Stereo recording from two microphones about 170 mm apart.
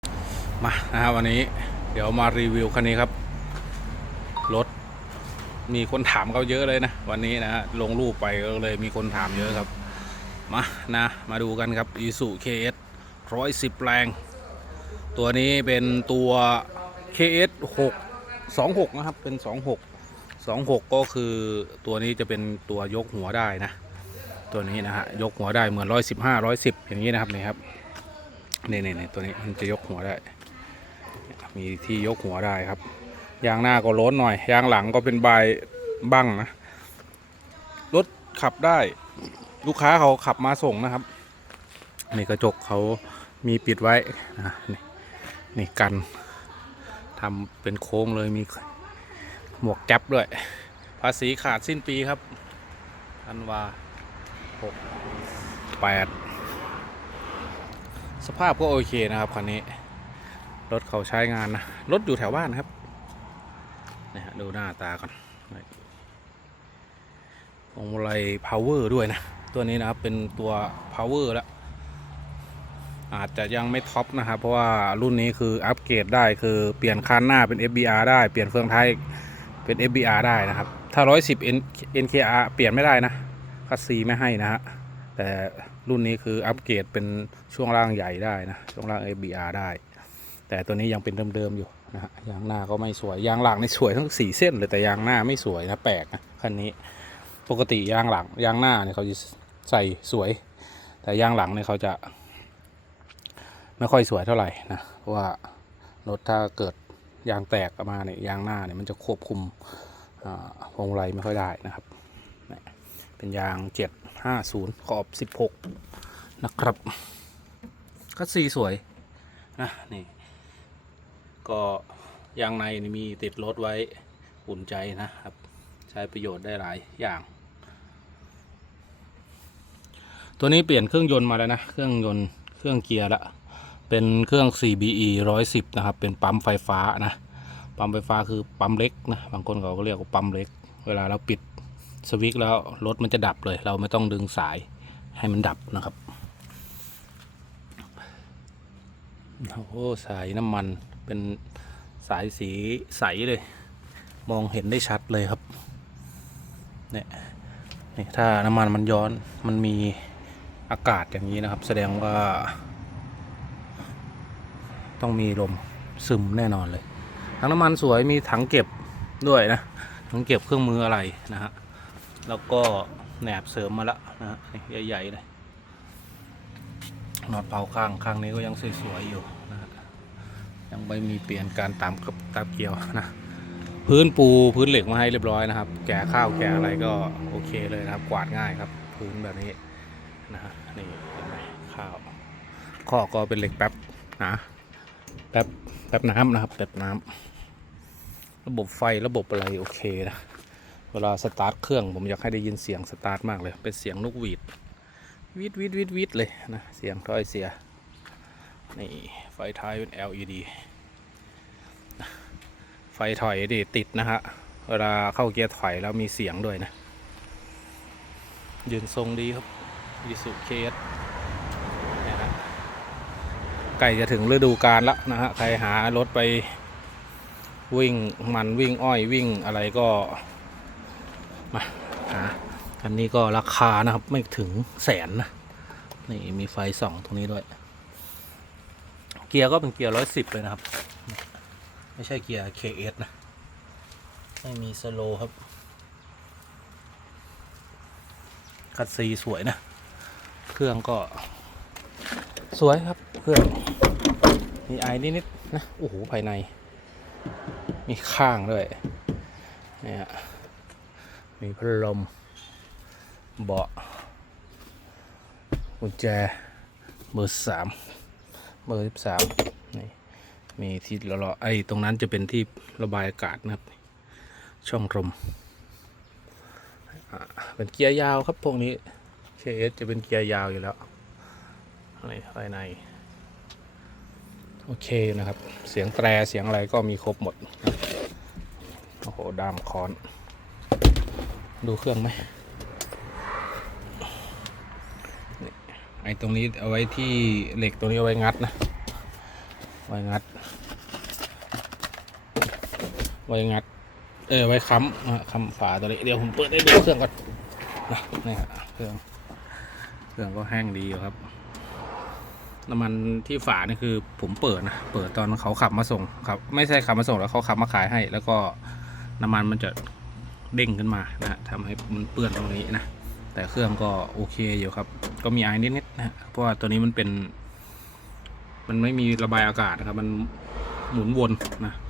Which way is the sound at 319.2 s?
10° left (ahead or behind).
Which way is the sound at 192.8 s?
15° left (ahead or behind).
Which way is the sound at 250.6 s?
5° right (ahead or behind).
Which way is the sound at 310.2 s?
15° left (ahead or behind).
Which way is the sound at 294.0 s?
35° left (ahead or behind).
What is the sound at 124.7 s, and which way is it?
A man's voice, 55° left (ahead or behind).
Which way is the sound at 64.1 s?
5° left (ahead or behind).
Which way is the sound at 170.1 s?
Centre (ahead or behind).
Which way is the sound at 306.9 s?
55° left (ahead or behind).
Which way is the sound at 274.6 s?
Centre (ahead or behind).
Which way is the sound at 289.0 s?
15° left (ahead or behind).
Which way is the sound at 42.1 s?
10° left (ahead or behind).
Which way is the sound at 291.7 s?
40° left (ahead or behind).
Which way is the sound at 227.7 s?
15° left (ahead or behind).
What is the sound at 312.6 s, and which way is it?
Speech, 5° left (ahead or behind).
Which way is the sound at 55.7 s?
10° left (ahead or behind).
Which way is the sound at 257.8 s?
5° right (ahead or behind).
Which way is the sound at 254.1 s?
35° left (ahead or behind).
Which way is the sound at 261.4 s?
15° left (ahead or behind).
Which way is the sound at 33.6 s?
5° right (ahead or behind).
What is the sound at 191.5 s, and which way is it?
Music, 10° right (ahead or behind).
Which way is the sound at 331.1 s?
5° right (ahead or behind).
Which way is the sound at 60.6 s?
10° left (ahead or behind).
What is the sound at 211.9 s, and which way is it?
Dog, centre (ahead or behind).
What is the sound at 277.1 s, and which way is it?
Speech, 20° left (ahead or behind).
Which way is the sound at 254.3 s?
10° left (ahead or behind).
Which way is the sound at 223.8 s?
10° left (ahead or behind).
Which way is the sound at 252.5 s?
5° left (ahead or behind).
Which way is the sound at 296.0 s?
5° left (ahead or behind).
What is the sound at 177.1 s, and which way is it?
Speech, centre (ahead or behind).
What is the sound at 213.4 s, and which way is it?
Speech, 5° left (ahead or behind).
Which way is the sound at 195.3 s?
45° left (ahead or behind).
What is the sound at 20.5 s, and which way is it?
Speech, 10° left (ahead or behind).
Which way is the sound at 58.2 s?
Centre (ahead or behind).